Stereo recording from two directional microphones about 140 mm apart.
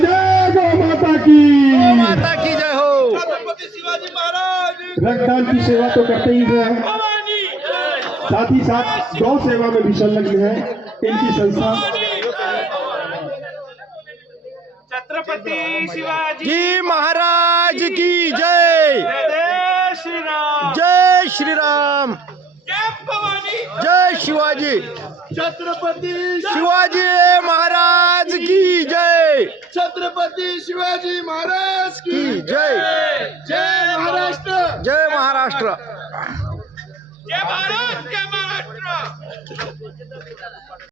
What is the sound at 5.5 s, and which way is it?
A man's voice, 10° right (ahead or behind).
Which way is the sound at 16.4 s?
15° right (ahead or behind).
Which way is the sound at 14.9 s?
Centre (ahead or behind).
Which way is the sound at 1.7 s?
10° right (ahead or behind).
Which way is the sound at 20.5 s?
10° right (ahead or behind).